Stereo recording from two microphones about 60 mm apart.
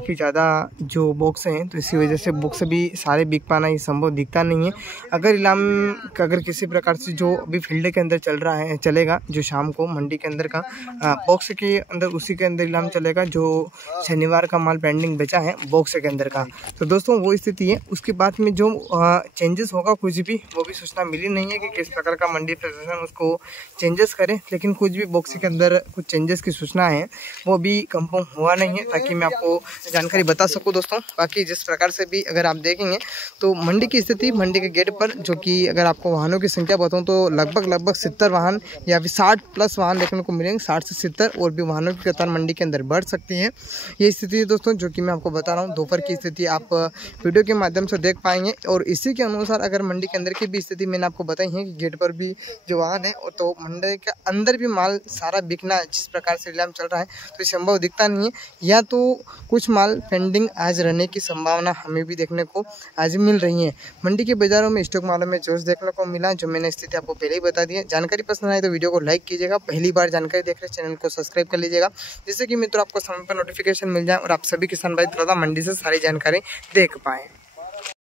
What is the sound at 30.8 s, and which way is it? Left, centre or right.
Speech, right.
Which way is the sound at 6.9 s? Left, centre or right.
Right.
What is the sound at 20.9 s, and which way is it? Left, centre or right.
Speech, right.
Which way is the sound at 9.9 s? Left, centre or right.
Right.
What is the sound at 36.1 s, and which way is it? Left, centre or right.
Speech, right.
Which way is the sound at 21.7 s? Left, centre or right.
Centre.